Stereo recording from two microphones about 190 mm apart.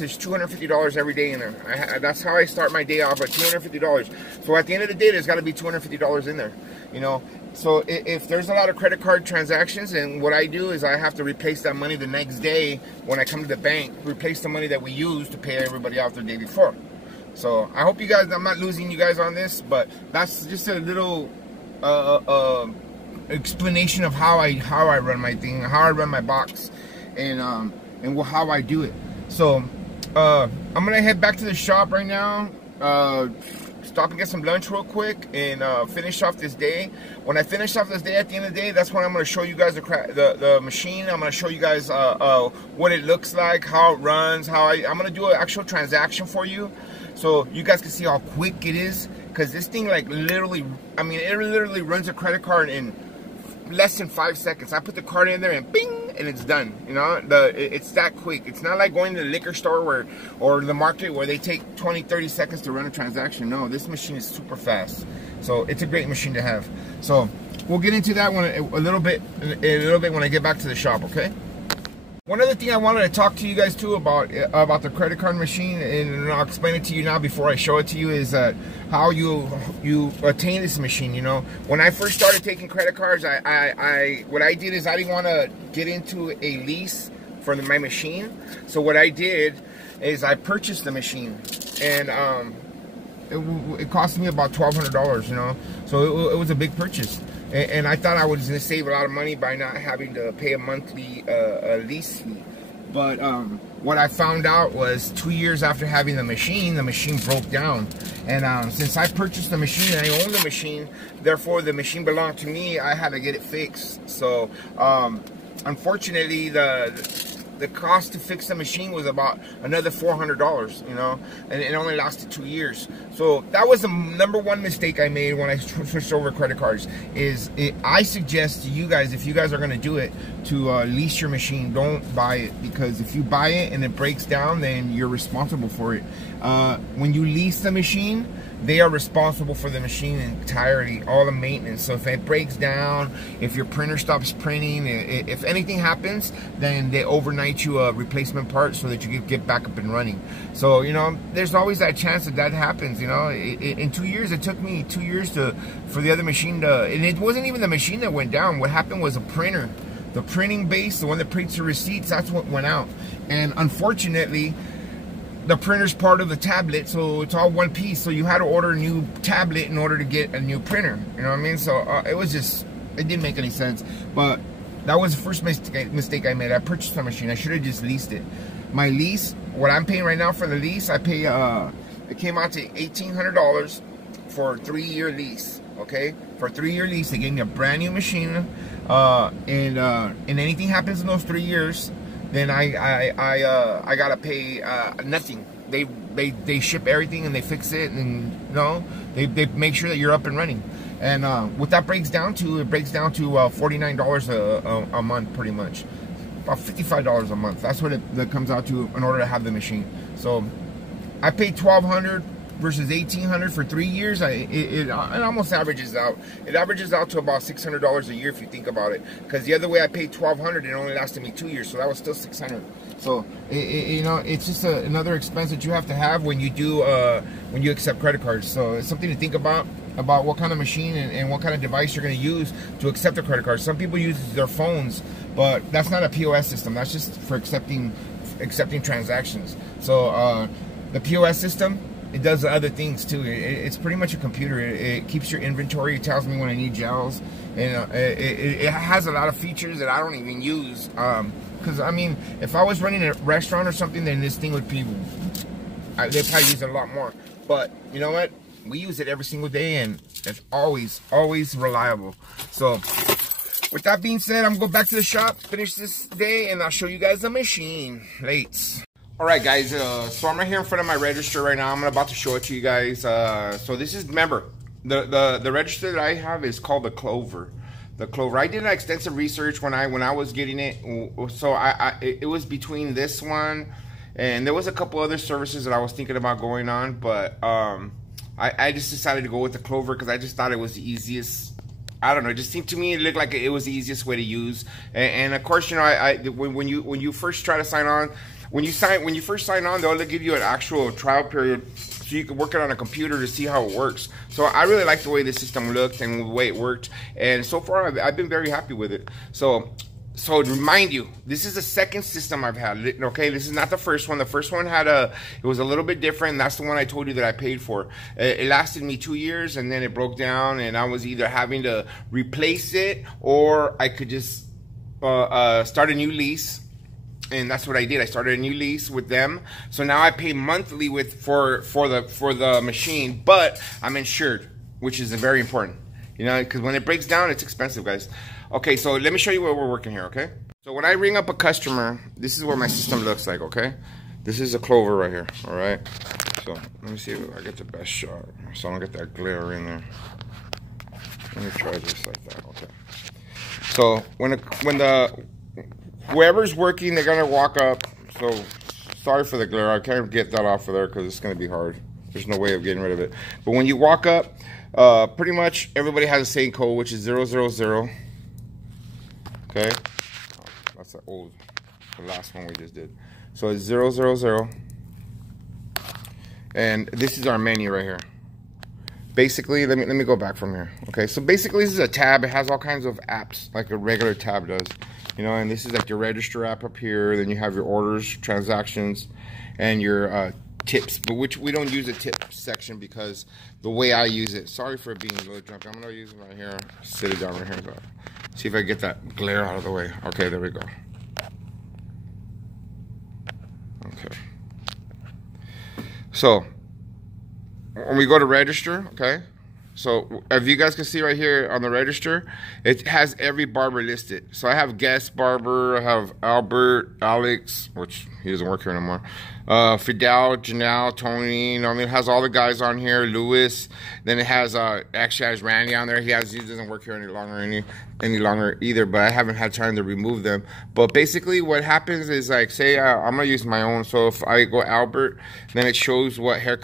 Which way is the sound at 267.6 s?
10° right (ahead or behind).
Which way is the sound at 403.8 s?
5° right (ahead or behind).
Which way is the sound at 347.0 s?
5° right (ahead or behind).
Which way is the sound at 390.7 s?
Centre (ahead or behind).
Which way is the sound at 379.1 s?
Centre (ahead or behind).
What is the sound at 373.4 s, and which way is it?
Speech, 5° left (ahead or behind).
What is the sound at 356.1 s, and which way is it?
A man's voice, 5° right (ahead or behind).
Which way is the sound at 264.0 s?
10° right (ahead or behind).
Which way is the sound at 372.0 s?
5° right (ahead or behind).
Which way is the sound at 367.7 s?
Centre (ahead or behind).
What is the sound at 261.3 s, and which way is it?
Speech, centre (ahead or behind).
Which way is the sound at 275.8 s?
5° right (ahead or behind).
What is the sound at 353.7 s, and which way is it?
A man's voice, 5° left (ahead or behind).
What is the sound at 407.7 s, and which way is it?
Speech, 5° right (ahead or behind).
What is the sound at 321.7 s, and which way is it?
Speech, centre (ahead or behind).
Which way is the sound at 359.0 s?
5° right (ahead or behind).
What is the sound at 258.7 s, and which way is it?
Speech, centre (ahead or behind).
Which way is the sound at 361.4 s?
20° left (ahead or behind).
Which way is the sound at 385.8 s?
5° left (ahead or behind).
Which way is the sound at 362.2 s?
5° left (ahead or behind).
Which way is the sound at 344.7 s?
Centre (ahead or behind).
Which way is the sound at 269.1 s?
5° left (ahead or behind).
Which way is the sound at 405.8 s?
Centre (ahead or behind).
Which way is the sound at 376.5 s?
Centre (ahead or behind).